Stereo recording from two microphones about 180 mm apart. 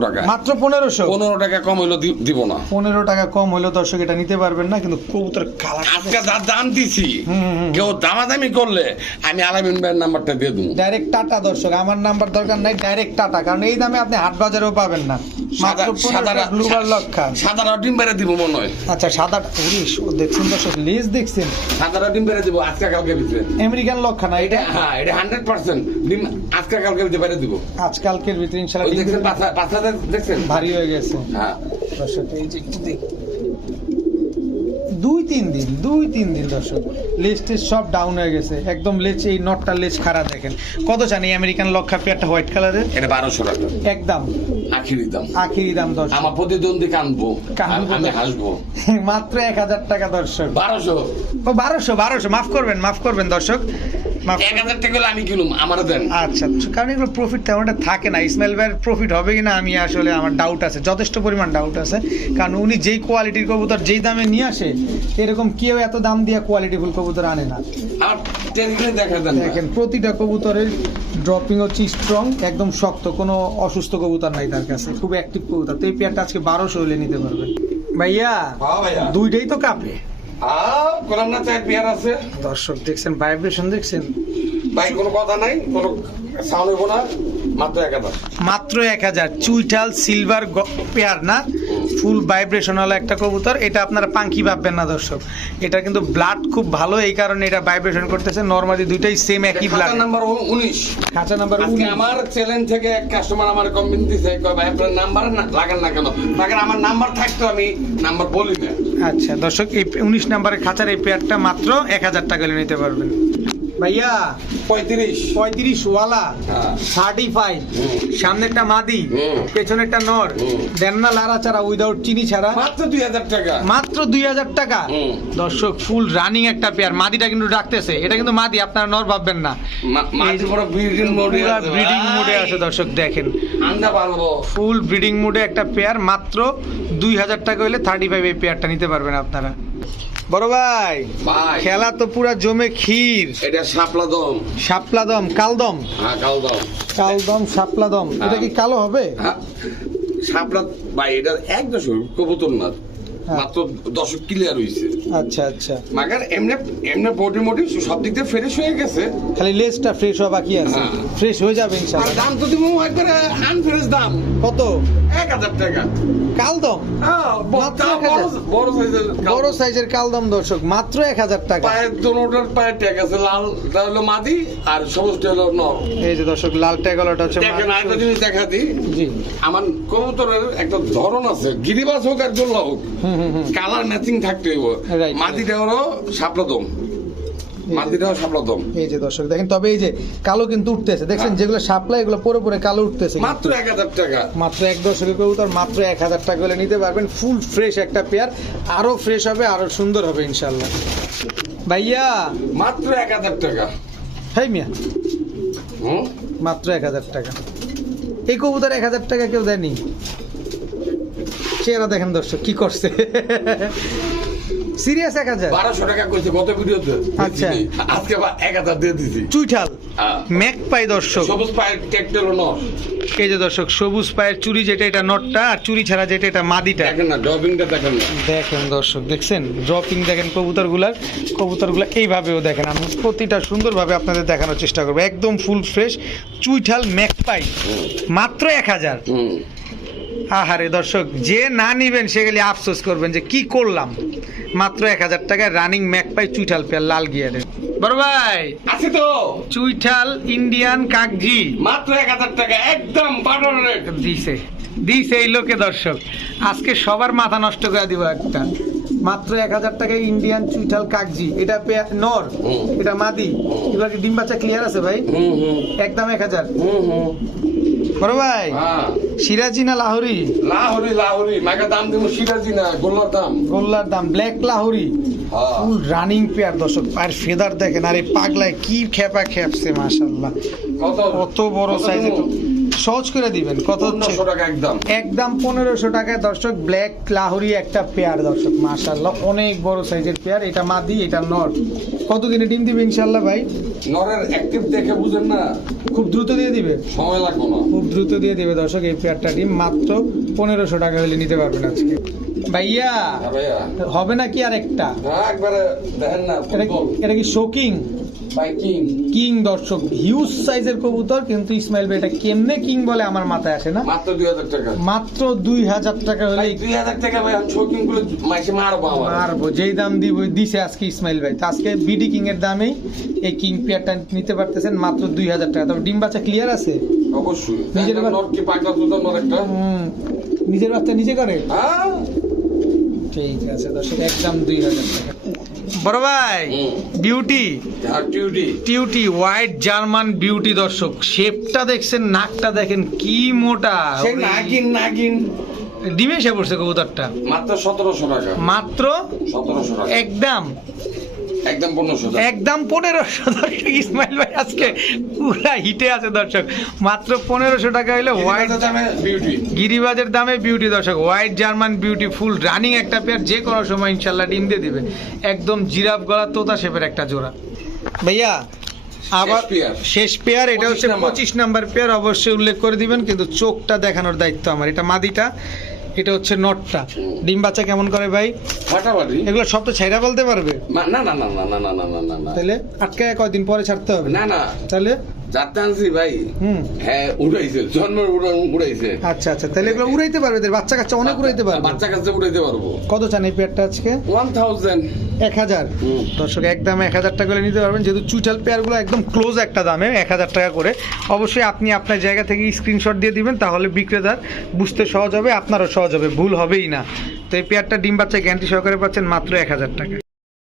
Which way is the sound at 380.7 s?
75° right (ahead or behind).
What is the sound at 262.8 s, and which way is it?
Speech, 10° right (ahead or behind).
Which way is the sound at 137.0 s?
15° left (ahead or behind).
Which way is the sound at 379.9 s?
35° right (ahead or behind).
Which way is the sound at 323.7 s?
25° right (ahead or behind).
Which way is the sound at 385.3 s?
90° right.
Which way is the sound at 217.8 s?
65° right (ahead or behind).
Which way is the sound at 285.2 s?
5° left (ahead or behind).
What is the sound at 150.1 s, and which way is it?
A man's voice, 10° left (ahead or behind).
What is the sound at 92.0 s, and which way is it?
Speech, centre (ahead or behind).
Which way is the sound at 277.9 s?
40° right (ahead or behind).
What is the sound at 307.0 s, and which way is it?
A man's voice, 35° right (ahead or behind).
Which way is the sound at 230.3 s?
10° left (ahead or behind).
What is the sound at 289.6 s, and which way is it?
Speech, 15° right (ahead or behind).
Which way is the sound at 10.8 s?
45° right (ahead or behind).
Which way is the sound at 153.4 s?
Centre (ahead or behind).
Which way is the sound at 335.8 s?
15° left (ahead or behind).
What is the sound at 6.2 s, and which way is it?
A man's voice, 35° left (ahead or behind).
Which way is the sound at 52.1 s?
10° left (ahead or behind).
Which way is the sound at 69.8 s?
20° right (ahead or behind).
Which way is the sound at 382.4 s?
50° right (ahead or behind).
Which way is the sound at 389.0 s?
20° right (ahead or behind).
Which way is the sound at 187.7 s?
10° left (ahead or behind).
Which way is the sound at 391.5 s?
90° right.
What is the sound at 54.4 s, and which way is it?
Speech, 60° left (ahead or behind).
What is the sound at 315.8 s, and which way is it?
Speech, 30° right (ahead or behind).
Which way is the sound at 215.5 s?
65° right (ahead or behind).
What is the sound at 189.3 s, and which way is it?
A man's voice, 30° right (ahead or behind).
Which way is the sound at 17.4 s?
40° left (ahead or behind).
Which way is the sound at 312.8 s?
Centre (ahead or behind).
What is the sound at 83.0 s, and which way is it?
Speech, 15° right (ahead or behind).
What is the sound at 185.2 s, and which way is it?
Speech, centre (ahead or behind).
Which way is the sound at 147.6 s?
30° right (ahead or behind).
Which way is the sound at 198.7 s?
30° right (ahead or behind).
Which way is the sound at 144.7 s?
10° left (ahead or behind).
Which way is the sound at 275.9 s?
5° right (ahead or behind).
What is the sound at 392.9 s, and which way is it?
Speech, 45° right (ahead or behind).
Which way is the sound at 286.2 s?
10° right (ahead or behind).